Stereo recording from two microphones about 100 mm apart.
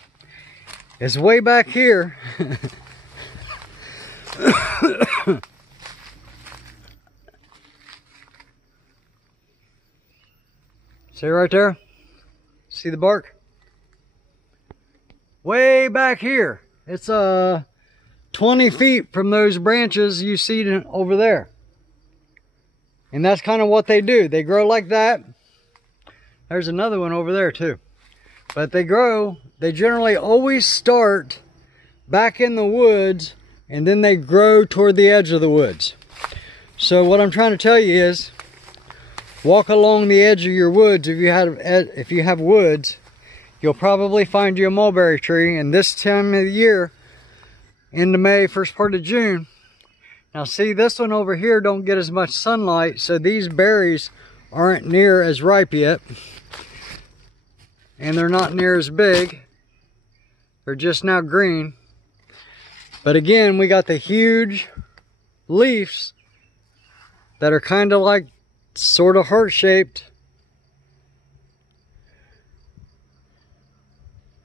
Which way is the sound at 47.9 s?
30° left (ahead or behind).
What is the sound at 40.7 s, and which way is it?
Speech, 40° left (ahead or behind).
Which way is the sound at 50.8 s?
35° left (ahead or behind).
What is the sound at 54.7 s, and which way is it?
Speech, 55° left (ahead or behind).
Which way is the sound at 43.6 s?
15° left (ahead or behind).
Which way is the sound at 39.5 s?
65° left (ahead or behind).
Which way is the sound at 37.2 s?
50° left (ahead or behind).